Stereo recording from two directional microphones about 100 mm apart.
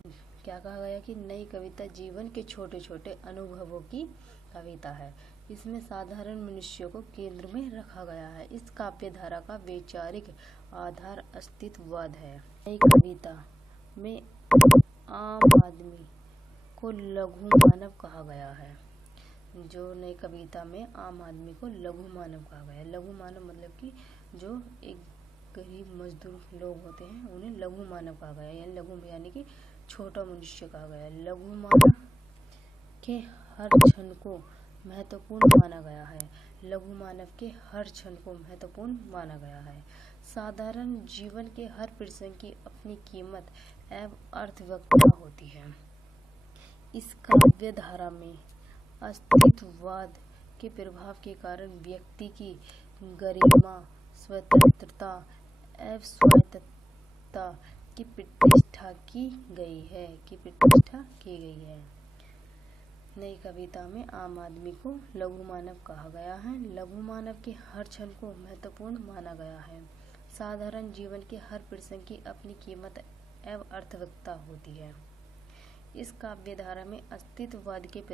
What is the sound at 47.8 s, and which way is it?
A woman's voice, 20° right (ahead or behind).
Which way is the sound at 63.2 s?
5° left (ahead or behind).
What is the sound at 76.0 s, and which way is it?
A woman's voice, 5° left (ahead or behind).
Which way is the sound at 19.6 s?
5° left (ahead or behind).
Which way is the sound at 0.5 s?
5° left (ahead or behind).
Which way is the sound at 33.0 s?
10° right (ahead or behind).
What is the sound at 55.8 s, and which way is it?
A woman's voice, 10° right (ahead or behind).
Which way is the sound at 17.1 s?
Centre (ahead or behind).